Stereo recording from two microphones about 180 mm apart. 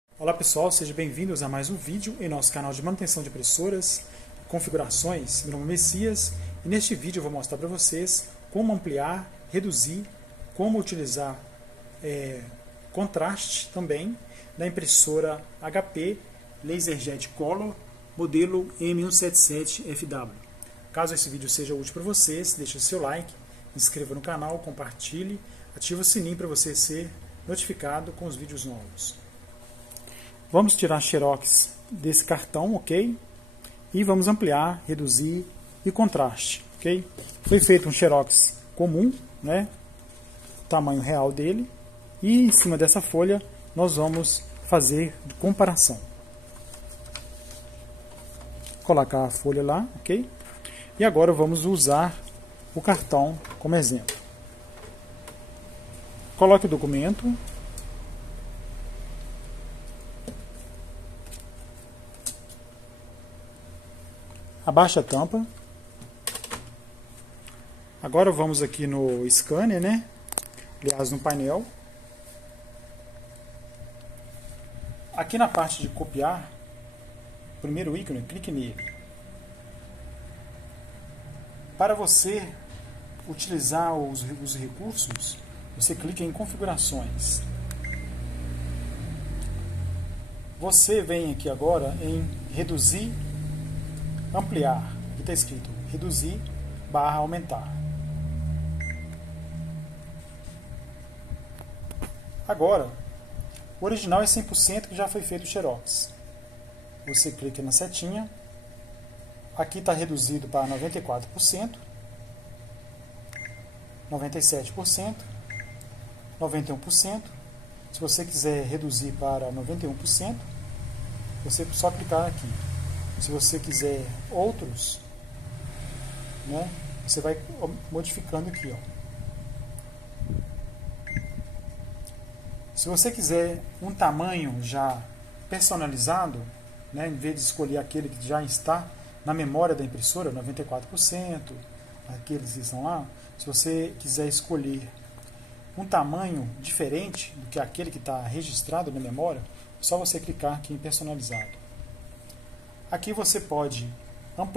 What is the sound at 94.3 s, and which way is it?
A man's voice, centre (ahead or behind).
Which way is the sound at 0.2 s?
Centre (ahead or behind).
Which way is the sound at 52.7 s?
15° left (ahead or behind).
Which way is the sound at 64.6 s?
25° left (ahead or behind).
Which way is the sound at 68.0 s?
5° left (ahead or behind).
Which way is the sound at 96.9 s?
Centre (ahead or behind).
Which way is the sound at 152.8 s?
Centre (ahead or behind).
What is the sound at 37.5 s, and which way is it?
Speech, 20° left (ahead or behind).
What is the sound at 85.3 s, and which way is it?
A man's voice, centre (ahead or behind).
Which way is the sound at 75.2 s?
Centre (ahead or behind).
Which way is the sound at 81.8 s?
Centre (ahead or behind).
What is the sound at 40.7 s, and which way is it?
Speech, 20° left (ahead or behind).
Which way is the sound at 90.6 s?
Centre (ahead or behind).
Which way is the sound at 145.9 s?
Centre (ahead or behind).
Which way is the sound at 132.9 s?
Centre (ahead or behind).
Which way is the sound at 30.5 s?
10° left (ahead or behind).